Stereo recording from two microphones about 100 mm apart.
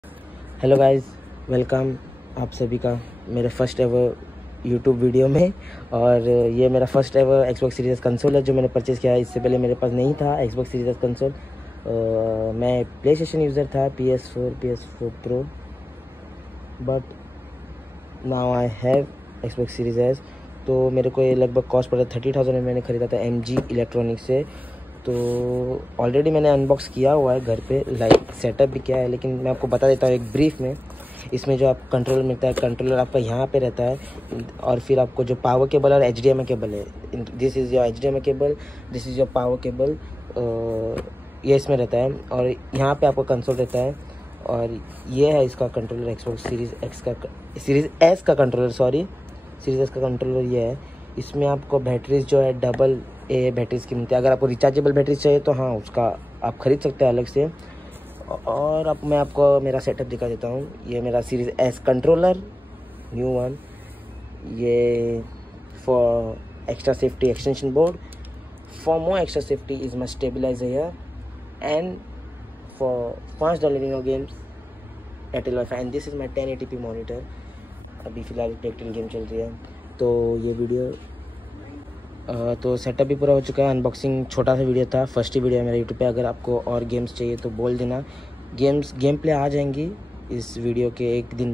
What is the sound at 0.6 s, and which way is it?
Speech, 10° right (ahead or behind).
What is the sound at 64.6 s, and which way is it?
Speech, 20° right (ahead or behind).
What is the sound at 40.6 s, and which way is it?
Speech, 20° right (ahead or behind).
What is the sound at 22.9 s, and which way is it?
Speech, 10° right (ahead or behind).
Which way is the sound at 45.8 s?
15° right (ahead or behind).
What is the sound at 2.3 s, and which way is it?
Speech, 30° left (ahead or behind).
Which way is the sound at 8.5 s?
5° left (ahead or behind).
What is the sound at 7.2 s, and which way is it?
Speech, centre (ahead or behind).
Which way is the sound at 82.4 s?
Centre (ahead or behind).